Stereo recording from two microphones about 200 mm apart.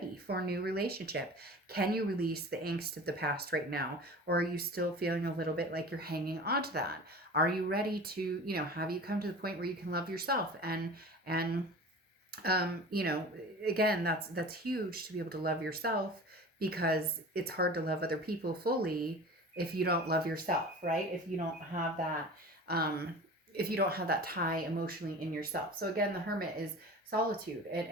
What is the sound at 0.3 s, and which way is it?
Speech, 50° right (ahead or behind).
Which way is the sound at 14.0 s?
50° right (ahead or behind).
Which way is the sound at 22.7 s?
50° right (ahead or behind).